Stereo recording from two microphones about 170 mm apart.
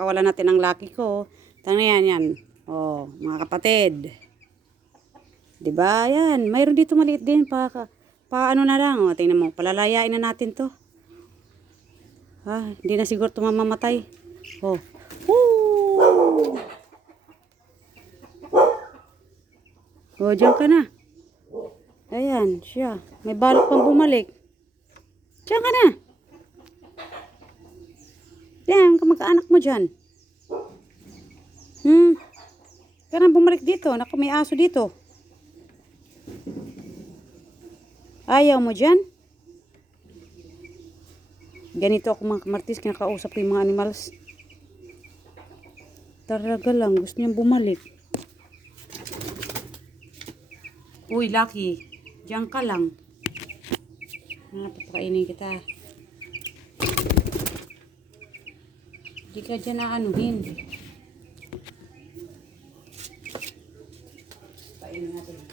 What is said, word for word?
Kawalan natin ang laki ko. Tingnan yan, yan. Oh, mga kapatid. Diba? Yan. Mayroon dito maliit din. Pa, pa ano na lang. O, tingnan mo. Palalayain na natin to. Ha? Hindi na siguro ito mamamatay. Oh. Woo! O, dyan ka na. Ayan, siya. May balot pang bumalik. Diyan ka na. Yan, kamag-anak mo dyan. Hmm. Kaya na bumalik dito. Naku, may aso dito. Ayaw mo dyan? Ganito ako mga kamartis. Kinakausap ko yung mga animals. Talaga lang. Gusto niyang bumalik. Uy, Lucky. Diyan ka lang. Ah, papakainin kita. Hindi ka dyan naanuhin. Painin natin.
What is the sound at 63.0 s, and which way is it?
Chopping, 40° right (ahead or behind).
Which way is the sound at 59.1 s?
30° left (ahead or behind).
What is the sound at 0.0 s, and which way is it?
A woman's voice, 5° right (ahead or behind).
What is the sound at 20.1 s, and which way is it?
Speech, 15° right (ahead or behind).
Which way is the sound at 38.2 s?
20° left (ahead or behind).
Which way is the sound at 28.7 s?
15° left (ahead or behind).